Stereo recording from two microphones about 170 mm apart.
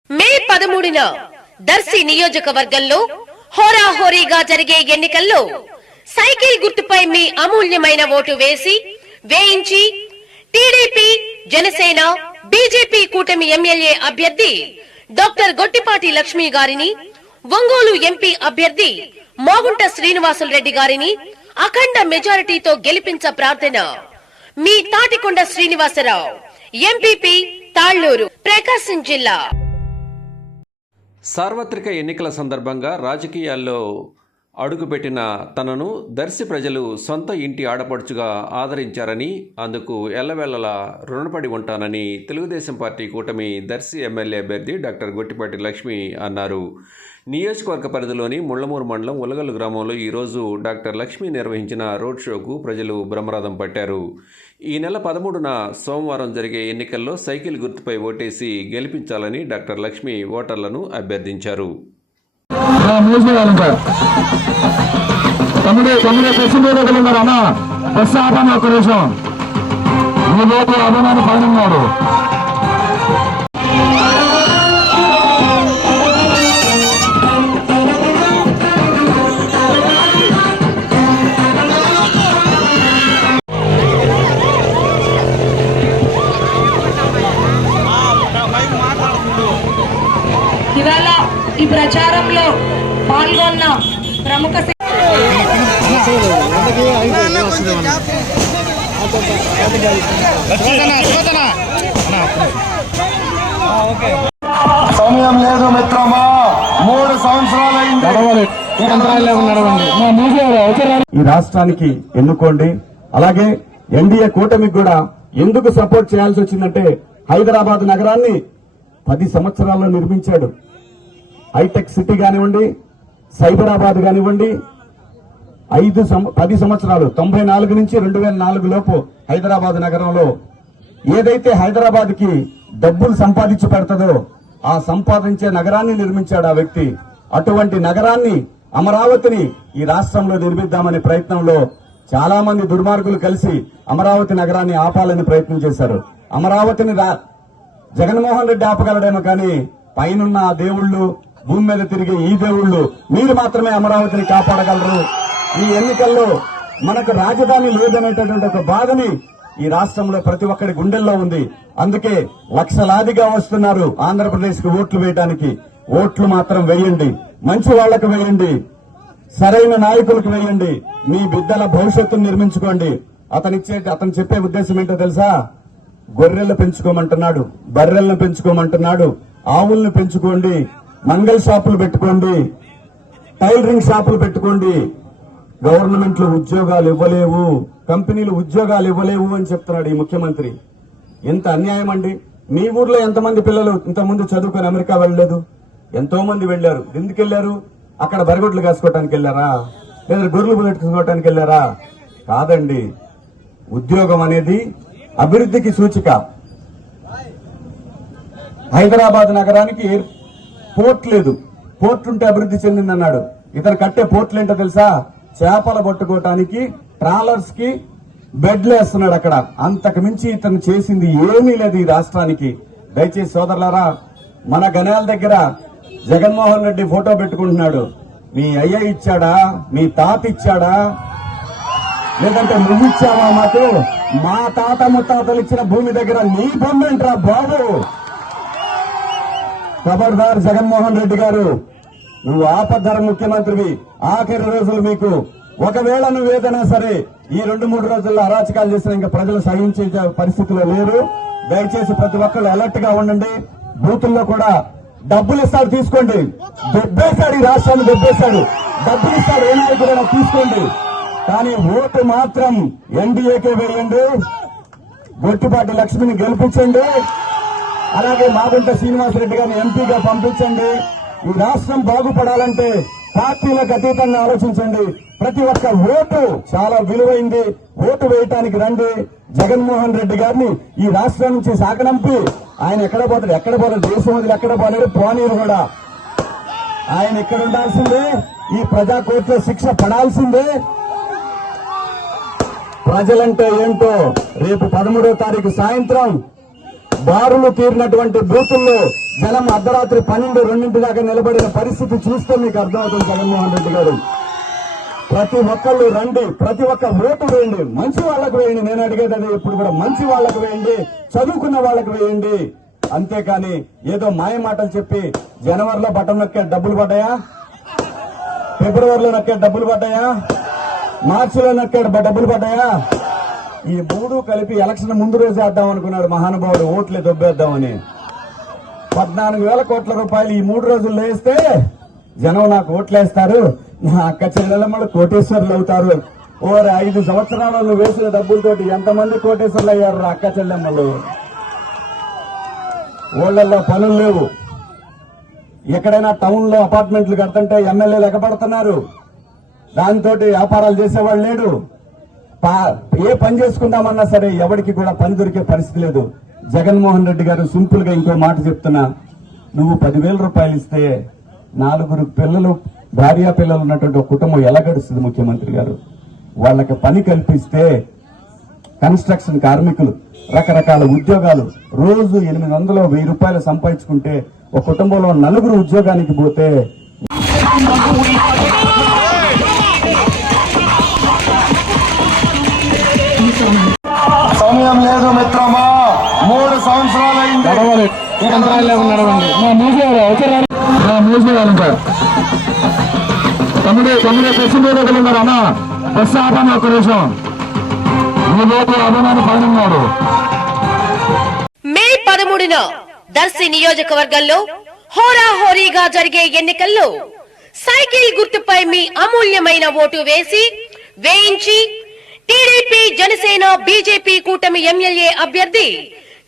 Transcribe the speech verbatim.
మే పదమూడున దర్శి నియోజకవర్గంలో హోరాహోరీగా జరిగే ఎన్నికల్లో సైకిల్ గుర్తుపై మీ అమూల్యమైన ఓటు వేసి వేయించి టీడీపీ, జనసేన, బీజేపీ కూటమి ఎమ్మెల్యే అభ్యర్థి డాక్టర్ గొట్టిపాటి లక్ష్మి గారిని, ఒంగోలు ఎంపీ అభ్యర్థి మోగుంట శ్రీనివాసులు రెడ్డి గారిని అఖండ మెజారిటీతో గెలిపించ ప్రార్థన. మీ తాటికొండ శ్రీనివాసరావు, ఎంపీపీ, తాళ్లూరు, ప్రకాశం జిల్లా. సార్వత్రిక ఎన్నికల సందర్భంగా రాజకీయాల్లో అడుగుపెట్టిన తనను దర్శి ప్రజలు సొంత ఇంటి ఆడపడుచుగా ఆదరించారని, అందుకు ఎల్లవెల్లలా రుణపడి ఉంటానని తెలుగుదేశం పార్టీ కూటమి దర్శి ఎమ్మెల్యే అభ్యర్థి డాక్టర్ గొట్టిపాటి లక్ష్మి అన్నారు. నియోజకవర్గ పరిధిలోని ముళ్లమూరు మండలం ఉలగల్లు గ్రామంలో ఈరోజు డాక్టర్ లక్ష్మి నిర్వహించిన రోడ్ షోకు ప్రజలు బ్రహ్మరథం పట్టారు. ఈ నెల పదమూడున సోమవారం జరిగే ఎన్నికల్లో సైకిల్ గుర్తుపై ఓటేసి గెలిపించాలని డాక్టర్ లక్ష్మి ఓటర్లను అభ్యర్థించారు. ఇవాళ ఈ ప్రచారంలో పాల్గొన్న ప్రముఖ సమయం లేదు మిత్రమా, మూడు సంవత్సరాలు ఈ రాష్ట్రానికి ఎన్నుకోండి. అలాగే ఎన్డీఏ కూటమికి కూడా ఎందుకు సపోర్ట్ చేయాల్సి వచ్చిందంటే, హైదరాబాద్ నగరాన్ని పది సంవత్సరాల్లో నిర్మించాడు. హైటెక్ సిటీ కానివ్వండి, సైబరాబాద్ కానివ్వండి, ఐదు పది సంవత్సరాలు తొంభై నాలుగు నుంచి రెండు వేల నాలుగు లోపు హైదరాబాద్ నగరంలో ఏదైతే హైదరాబాద్ కి డబ్బులు సంపాదించి పెడతదో ఆ సంపాదించే నగరాన్ని నిర్మించాడు ఆ వ్యక్తి. అటువంటి నగరాన్ని, అమరావతిని ఈ రాష్ట్రంలో నిర్మిద్దామనే ప్రయత్నంలో చాలా మంది దుర్మార్గులు కలిసి అమరావతి నగరాన్ని ఆపాలని ప్రయత్నం చేశారు. అమరావతిని జగన్మోహన్ రెడ్డి ఆపగలడేమో కానీ పైనున్న ఆ దేవుళ్లు, భూమి మీద తిరిగే ఈ దేవుళ్లు, మీరు మాత్రమే అమరావతిని కాపాడగలరు. ఈ ఎన్నికల్లో మనకు రాజధాని లేదనేటటువంటి ఒక బాధని ఈ రాష్ట్రంలో ప్రతి ఒక్కరి గుండెల్లో ఉంది. అందుకే లక్షలాదిగా వస్తున్నారు ఆంధ్రప్రదేశ్ కు ఓట్లు వేయడానికి. ఓట్లు మాత్రం వేయండి, మంచి వాళ్లకు వేయండి, సరైన నాయకులకు వేయండి. మీ బిడ్డల భవిష్యత్తును నిర్మించుకోండి. అతనిచ్చే అతను చెప్పే ఉద్దేశం ఏంటో తెలుసా? గొర్రెలను పెంచుకోమంటున్నాడు, బర్రెలను పెంచుకోమంటున్నాడు, ఆవులను పెంచుకోండి, మంగళ షాపులు పెట్టుకోండి, టైలరింగ్ షాపులు పెట్టుకోండి. గవర్నమెంట్ లో ఉద్యోగాలు ఇవ్వలేవు, కంపెనీలు ఉద్యోగాలు ఇవ్వలేవు అని చెప్తున్నాడు ఈ ముఖ్యమంత్రి. ఎంత అన్యాయం అండి. మీ ఊర్లో ఎంతమంది పిల్లలు ఇంతకుముందు చదువుకొని అమెరికా వెళ్లలేదు? ఎంతో మంది వెళ్లారు. ఎందుకు వెళ్లారు? అక్కడ బరగొడ్లు కాసుకోవటానికి వెళ్లారా, లేదా గొర్రెలు పెట్టుకోవటానికి వెళ్లారా? కాదండి. ఉద్యోగం అనేది అభివృద్ధికి సూచిక. హైదరాబాద్ నగరానికి పోర్ట్ లేదు, పోర్ట్ ఉంటే అభివృద్ధి చెందిందన్నాడు. ఇతను కట్టే పోర్ట్లు ఏంటో తెలుసా? చేపలు పట్టుకోవటానికి ట్రాలర్స్ కి బెడ్లు వేస్తున్నాడు అక్కడ. అంతకు మించి ఇతను చేసింది ఏమీ లేదు ఈ రాష్ట్రానికి. దయచేసి సోదరులారా, మన గణాల దగ్గర జగన్మోహన్ రెడ్డి ఫోటో పెట్టుకుంటున్నాడు. మీ అయ్య ఇచ్చాడా? మీ తాత ఇచ్చాడా? లేదంటే నువ్వు ఇచ్చావా? మాకు మా తాత ముత్తాతలు ఇచ్చిన భూమి దగ్గర నీ బొమ్మేంట్రా బాబు? ఖబర్దార్ జగన్మోహన్ రెడ్డి గారు, నువ్వు ఆపద్ధర ముఖ్యమంత్రివి. ఆఖరి రోజులు మీకు. ఒకవేళ నువ్వేదైనా సరే ఈ రెండు మూడు రోజుల్లో అరాచకాలు చేసిన ఇంకా ప్రజలు సహించే పరిస్థితిలో లేరు. దయచేసి ప్రతి ఒక్కళ్ళు అలర్ట్ గా ఉండండి. బూతుల్లో కూడా డబ్బులు ఇస్తాడు, తీసుకోండి. దెబ్బేశాడు ఈ రాష్ట్రాన్ని, దెబ్బేశాడు. డబ్బులు ఇస్తాడు ఏ నాయకుడైనా, తీసుకోండి. కానీ ఓటు మాత్రం ఎన్డీఏకే వేయండి. గొట్టిపాటి లక్ష్మిని గెలిపించండి. అలాగే మాగుంట శ్రీనివాసరెడ్డి గారిని ఎంపీగా పంపించండి. ఈ రాష్ట్రం బాగుపడాలంటే పార్టీలకు అతీతంగా ఆలోచించండి. ప్రతి ఒక్క ఓటు చాలా విలువైంది. ఓటు వేయటానికి రండి. జగన్మోహన్ రెడ్డి గారిని ఈ రాష్ట్రం నుంచి సాగనంపి ఆయన ఎక్కడ పోతాడు? ఎక్కడ పోతాడు? దేశం వదిలి ఎక్కడ పోలేడు. పోనీరు కూడా. ఆయన ఇక్కడ ఉండాల్సిందే. ఈ ప్రజా కోర్టులో శిక్ష పడాల్సిందే. ప్రజలంటే ఏంటో రేపు పదమూడో తారీఖు సాయంత్రం బారులు తీరినటువంటి బూతుల్లో జనం అర్ధరాత్రి పన్నెండు రెండింటి దాకా నిలబడిన పరిస్థితి చూస్తే మీకు అర్థమవుతుంది. జగన్మోహన్ రెడ్డి గారు, ప్రతి ఒక్కళ్ళు రండి. ప్రతి ఒక్క ఓటు వేయండి. మంచి వాళ్లకు వేయండి. నేను అడిగేది అదే ఎప్పుడు కూడా. మంచి వాళ్లకు వేయండి, చదువుకున్న వాళ్లకు వేయండి. అంతేకాని ఏదో మాయ మాటలు చెప్పి జనవరిలో బటన్ నొక్కే డబ్బులు పడ్డాయా? ఫిబ్రవరిలో నొక్కే డబ్బులు పడ్డాయా? మార్చిలో నొక్కే డబ్బులు పడ్డాయా? ఈ మూడు కలిపి ఎలక్షన్ ముందు రోజు వేద్దాం అనుకున్నాడు మహానుభావుడు, ఓట్లే దొబ్బేద్దామని. పద్నాలుగు వేల కోట్ల రూపాయలు ఈ మూడు రోజుల్లో వేస్తే జనం నాకు ఓట్లేస్తారు, నా అక్క చెల్లెమ్మలు కోటేశ్వర్లు అవుతారు. ఓ ఐదు సంవత్సరాలలో వేసిన డబ్బులతోటి ఎంతమంది కోటేశ్వర్లు అయ్యారు అక్క చెల్లెమ్మలు? ఊళ్ళల్లో పనులు లేవు. ఎక్కడైనా టౌన్ లో అపార్ట్మెంట్లు కడుతుంటే ఎమ్మెల్యేలు ఎగబడుతున్నారు. దాంతో వ్యాపారాలు చేసేవాళ్ళు లేడు. ఏ పని చేసుకుందామన్నా సరే ఎవరికి కూడా పని దొరికే పరిస్థితి లేదు. జగన్మోహన్ రెడ్డి గారు సింపుల్ గా ఇంకో మాట చెప్తున్నా, నువ్వు పదివేల రూపాయలు ఇస్తే నాలుగురు పిల్లలు భార్య పిల్లలు ఉన్నటువంటి ఒక కుటుంబం ఎలా గడుస్తుంది? ముఖ్యమంత్రి గారు వాళ్ళకి పని కల్పిస్తే కన్స్ట్రక్షన్ కార్మికులు రకరకాల ఉద్యోగాలు రోజు ఎనిమిది వందలు వెయ్యి రూపాయలు సంపాదించుకుంటే ఒక కుటుంబంలో నలుగురు ఉద్యోగానికి పోతే సమయం లేదు మిత్రమా. మూడు సంవత్సరాలు నడవాలి. తమ్ముడు తమ్ముడు బస్సు మీద ఉన్నారు అన్న. బస్సు ఆపాను ఒక్క నిమిషం. మీ లోపు అభిమాని పైన ఉన్నాడు. మే పదమూడున దర్శి నియోజకవర్గంలో హోరాహోరీగా జరిగే ఎన్నికల్లో సైకిల్ గుర్తుపై మీ అమూల్యమైన ఓటు వేసి వేయించి టీడీపీ, జనసేన, బీజేపీ కూటమి ఎమ్మెల్యే అభ్యర్థి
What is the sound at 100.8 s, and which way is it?
Speech, 65° left (ahead or behind).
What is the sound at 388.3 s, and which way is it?
A man's voice, 25° left (ahead or behind).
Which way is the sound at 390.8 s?
5° right (ahead or behind).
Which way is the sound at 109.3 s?
Centre (ahead or behind).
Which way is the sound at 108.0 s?
Centre (ahead or behind).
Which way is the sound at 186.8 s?
20° left (ahead or behind).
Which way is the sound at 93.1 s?
5° left (ahead or behind).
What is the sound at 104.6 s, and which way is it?
Speech, 10° right (ahead or behind).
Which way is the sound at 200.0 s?
15° left (ahead or behind).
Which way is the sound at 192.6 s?
20° left (ahead or behind).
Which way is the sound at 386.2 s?
Centre (ahead or behind).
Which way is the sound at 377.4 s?
25° right (ahead or behind).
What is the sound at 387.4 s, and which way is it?
A man's voice, centre (ahead or behind).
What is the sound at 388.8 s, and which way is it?
A man's voice, centre (ahead or behind).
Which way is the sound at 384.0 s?
10° right (ahead or behind).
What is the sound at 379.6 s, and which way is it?
Music, 45° right (ahead or behind).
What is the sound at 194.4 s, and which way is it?
A man's voice, 15° left (ahead or behind).